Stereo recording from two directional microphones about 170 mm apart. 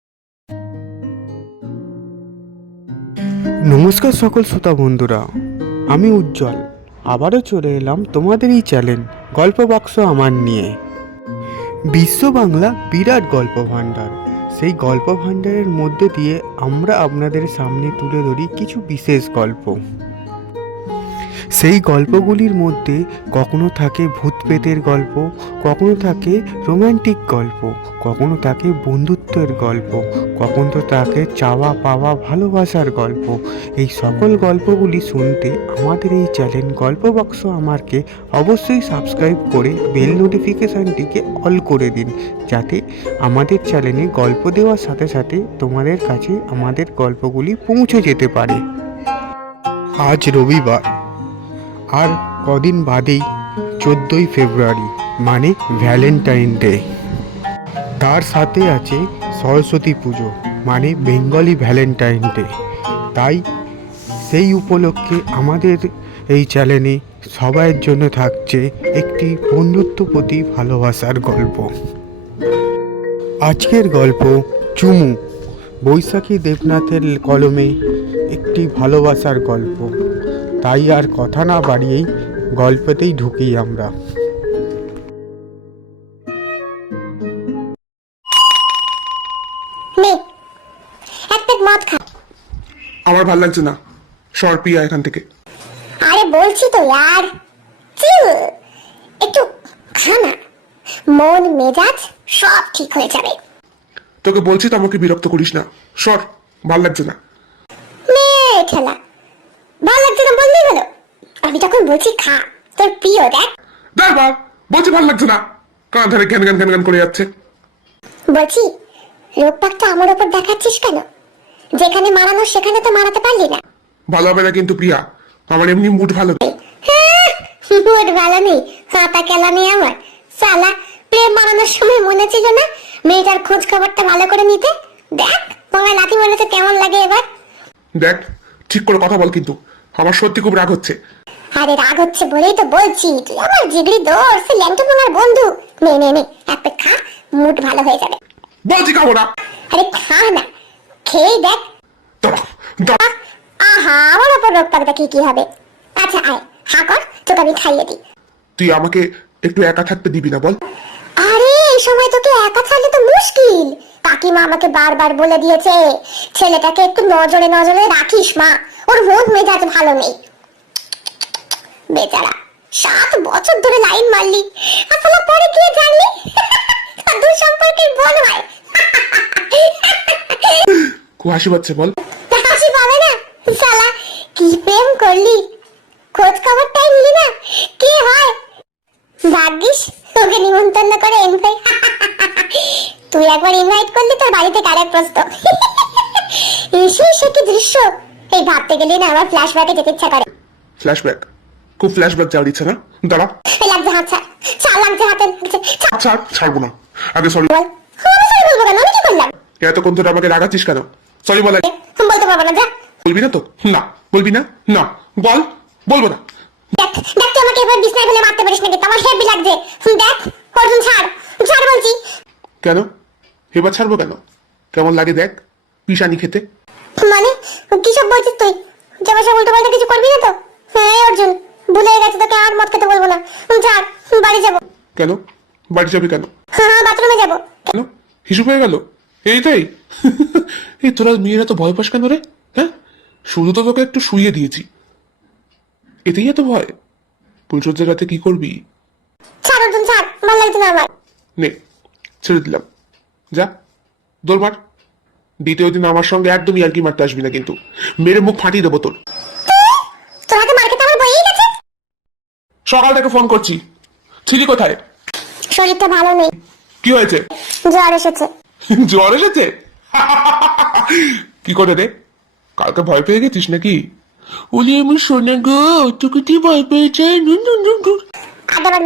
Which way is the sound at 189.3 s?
30° right (ahead or behind).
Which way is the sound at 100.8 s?
30° right (ahead or behind).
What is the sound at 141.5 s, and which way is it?
A woman's voice, 25° right (ahead or behind).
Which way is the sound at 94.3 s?
80° right.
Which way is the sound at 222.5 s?
50° right (ahead or behind).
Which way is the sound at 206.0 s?
65° right (ahead or behind).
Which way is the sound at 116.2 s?
80° right.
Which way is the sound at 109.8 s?
30° right (ahead or behind).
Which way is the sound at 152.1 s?
55° right (ahead or behind).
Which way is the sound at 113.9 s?
70° right (ahead or behind).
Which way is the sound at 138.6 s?
55° right (ahead or behind).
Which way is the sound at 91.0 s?
30° right (ahead or behind).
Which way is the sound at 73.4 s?
50° right (ahead or behind).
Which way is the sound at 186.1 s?
25° right (ahead or behind).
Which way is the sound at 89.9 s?
35° right (ahead or behind).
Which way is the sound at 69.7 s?
65° right (ahead or behind).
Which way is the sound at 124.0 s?
65° right (ahead or behind).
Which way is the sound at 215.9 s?
50° right (ahead or behind).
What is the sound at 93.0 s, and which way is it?
Speech, 90° right.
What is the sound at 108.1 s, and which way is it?
Babbling, 25° right (ahead or behind).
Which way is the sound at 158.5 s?
55° right (ahead or behind).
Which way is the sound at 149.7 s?
25° right (ahead or behind).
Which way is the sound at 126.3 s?
30° right (ahead or behind).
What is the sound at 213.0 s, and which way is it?
Speech, 55° right (ahead or behind).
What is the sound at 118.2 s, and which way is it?
A child's voice, 30° right (ahead or behind).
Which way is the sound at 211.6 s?
25° right (ahead or behind).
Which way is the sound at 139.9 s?
60° right (ahead or behind).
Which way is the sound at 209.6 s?
55° right (ahead or behind).